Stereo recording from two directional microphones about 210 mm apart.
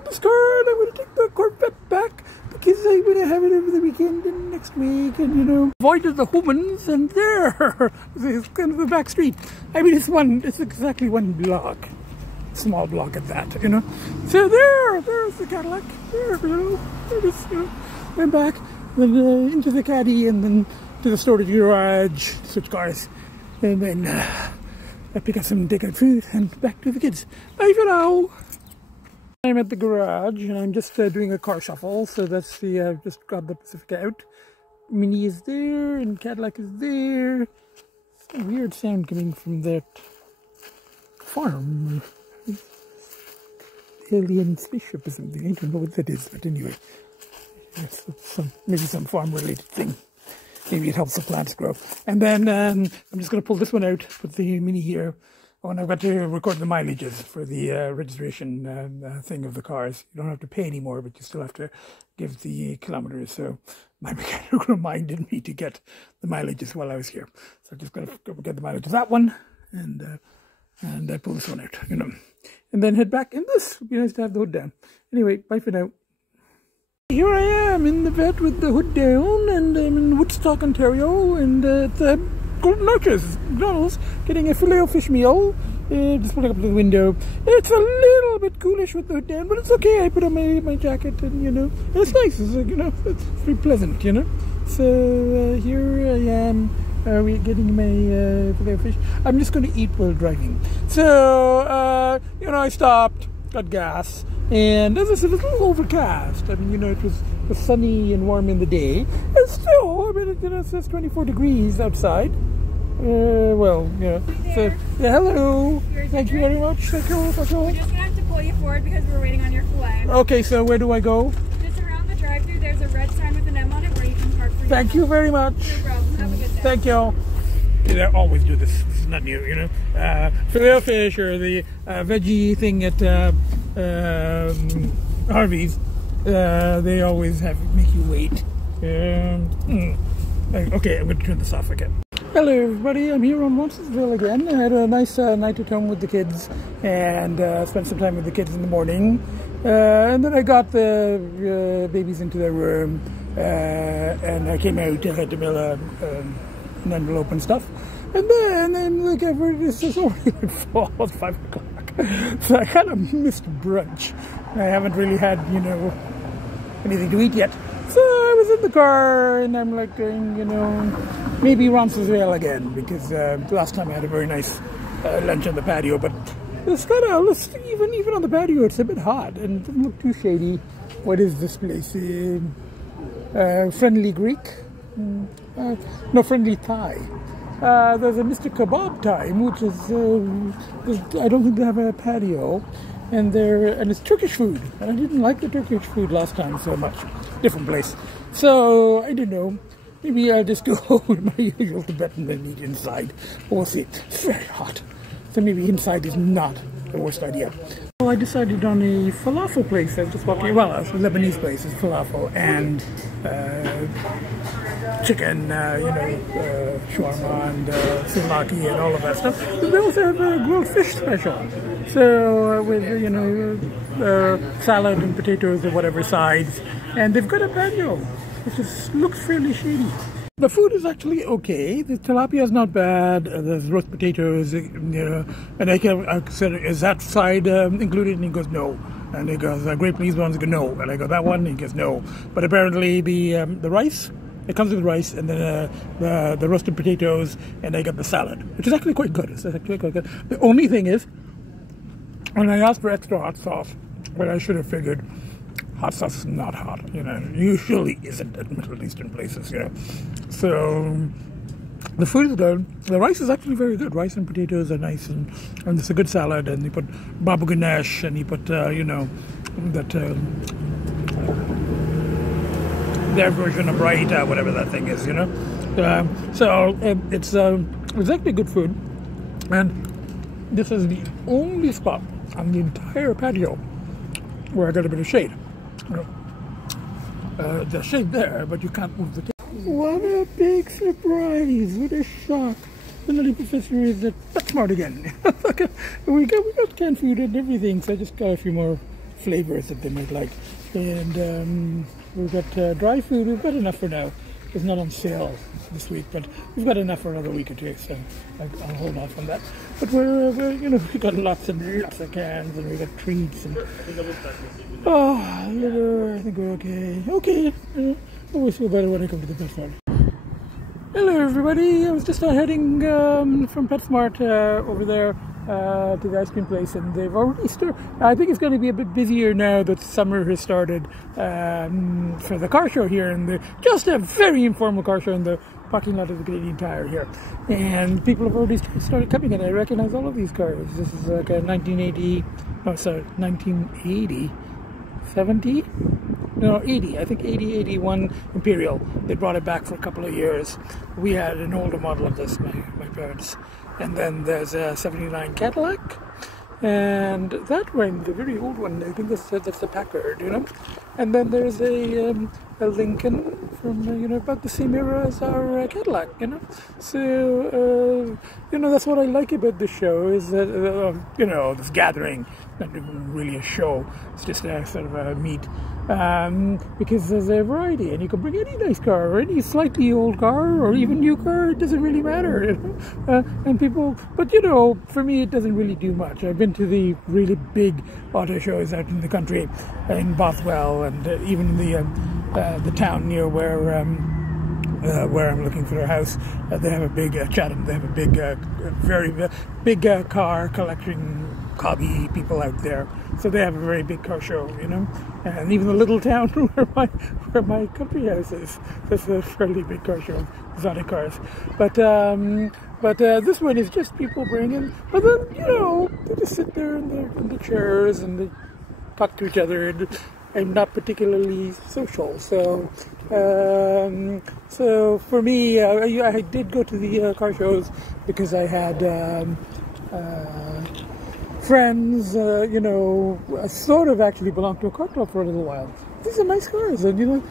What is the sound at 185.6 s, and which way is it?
Speech, 20° right (ahead or behind).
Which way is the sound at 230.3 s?
10° left (ahead or behind).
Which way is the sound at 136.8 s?
15° left (ahead or behind).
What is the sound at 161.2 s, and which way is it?
Speech, 10° right (ahead or behind).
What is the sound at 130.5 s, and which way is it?
Speech, 35° right (ahead or behind).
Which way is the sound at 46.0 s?
20° right (ahead or behind).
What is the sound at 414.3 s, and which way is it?
Speech, 5° right (ahead or behind).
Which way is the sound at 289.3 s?
10° right (ahead or behind).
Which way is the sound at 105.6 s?
25° left (ahead or behind).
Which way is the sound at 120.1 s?
5° left (ahead or behind).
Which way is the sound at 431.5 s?
15° right (ahead or behind).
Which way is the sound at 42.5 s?
45° left (ahead or behind).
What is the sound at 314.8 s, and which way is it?
Speech, 35° right (ahead or behind).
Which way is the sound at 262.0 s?
5° left (ahead or behind).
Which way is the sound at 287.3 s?
20° left (ahead or behind).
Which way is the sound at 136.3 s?
25° left (ahead or behind).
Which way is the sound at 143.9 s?
15° right (ahead or behind).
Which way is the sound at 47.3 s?
35° left (ahead or behind).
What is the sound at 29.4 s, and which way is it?
Speech, 5° left (ahead or behind).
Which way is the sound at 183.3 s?
25° right (ahead or behind).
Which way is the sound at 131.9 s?
5° right (ahead or behind).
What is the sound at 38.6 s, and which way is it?
Speech, centre (ahead or behind).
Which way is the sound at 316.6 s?
30° right (ahead or behind).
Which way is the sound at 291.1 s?
10° right (ahead or behind).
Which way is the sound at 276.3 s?
Centre (ahead or behind).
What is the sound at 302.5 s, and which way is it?
Speech, 30° right (ahead or behind).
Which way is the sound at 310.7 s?
30° right (ahead or behind).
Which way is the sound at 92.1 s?
5° right (ahead or behind).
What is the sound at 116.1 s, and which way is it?
Speech, 30° right (ahead or behind).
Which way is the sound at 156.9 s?
10° right (ahead or behind).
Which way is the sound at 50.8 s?
10° right (ahead or behind).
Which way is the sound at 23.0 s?
10° right (ahead or behind).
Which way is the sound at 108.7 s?
5° right (ahead or behind).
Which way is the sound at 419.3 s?
10° right (ahead or behind).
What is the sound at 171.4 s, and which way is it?
Speech, 20° right (ahead or behind).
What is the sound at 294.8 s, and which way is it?
Speech, centre (ahead or behind).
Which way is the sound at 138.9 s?
10° left (ahead or behind).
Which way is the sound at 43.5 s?
15° right (ahead or behind).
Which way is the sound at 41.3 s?
10° right (ahead or behind).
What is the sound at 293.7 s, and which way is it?
Speech, 20° right (ahead or behind).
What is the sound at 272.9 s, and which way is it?
Speech, 5° right (ahead or behind).